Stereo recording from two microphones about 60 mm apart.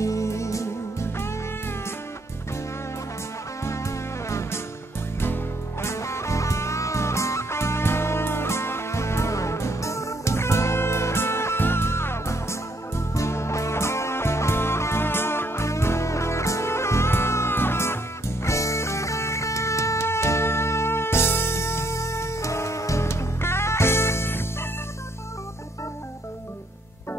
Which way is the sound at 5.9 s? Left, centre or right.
Left.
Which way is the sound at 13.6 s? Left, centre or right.
Left.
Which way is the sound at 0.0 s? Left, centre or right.
Left.